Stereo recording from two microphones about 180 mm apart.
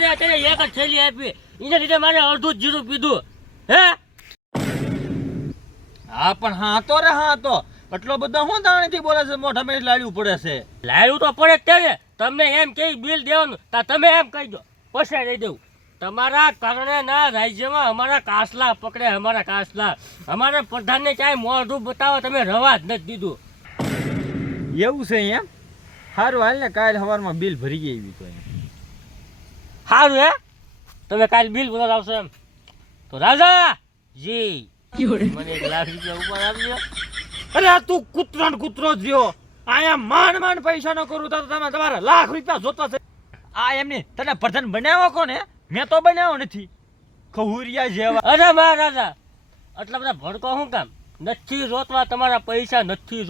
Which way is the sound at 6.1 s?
Centre (ahead or behind).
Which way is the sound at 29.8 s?
20° right (ahead or behind).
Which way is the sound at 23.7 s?
Centre (ahead or behind).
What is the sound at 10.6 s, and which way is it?
Speech, 20° right (ahead or behind).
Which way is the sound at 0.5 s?
25° right (ahead or behind).